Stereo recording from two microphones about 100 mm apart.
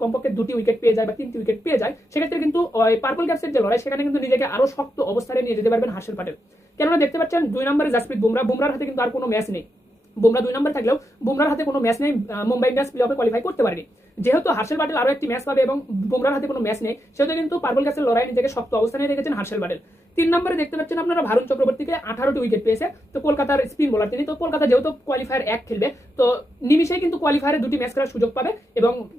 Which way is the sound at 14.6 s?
30° left (ahead or behind).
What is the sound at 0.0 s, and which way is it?
Speech, 30° left (ahead or behind).